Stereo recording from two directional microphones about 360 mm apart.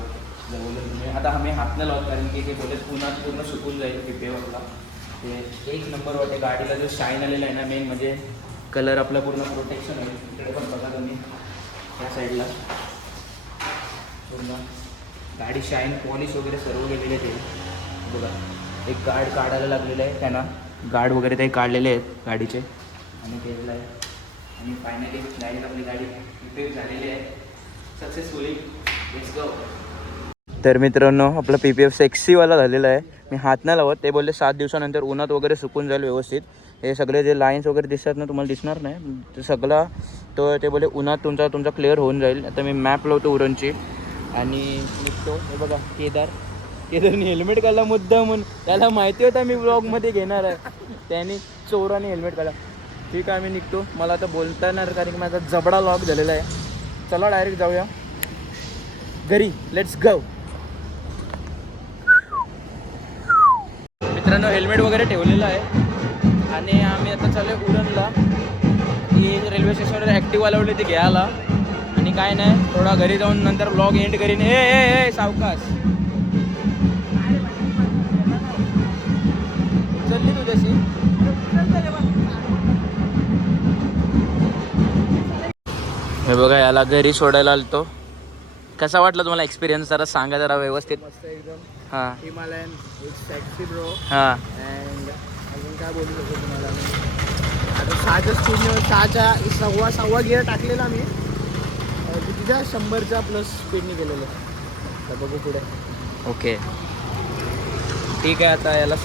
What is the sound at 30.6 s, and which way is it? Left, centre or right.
Speech, centre.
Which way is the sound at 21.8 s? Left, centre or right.
Centre.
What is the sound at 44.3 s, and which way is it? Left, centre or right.
Speech, right.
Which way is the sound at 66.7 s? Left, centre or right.
Centre.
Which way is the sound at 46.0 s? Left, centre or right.
Centre.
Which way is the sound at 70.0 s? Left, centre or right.
Centre.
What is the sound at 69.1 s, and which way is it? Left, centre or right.
Music, centre.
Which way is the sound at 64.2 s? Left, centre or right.
Centre.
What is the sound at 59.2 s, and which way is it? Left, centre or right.
Speech, centre.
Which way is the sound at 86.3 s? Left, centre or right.
Centre.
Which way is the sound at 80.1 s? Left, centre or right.
Centre.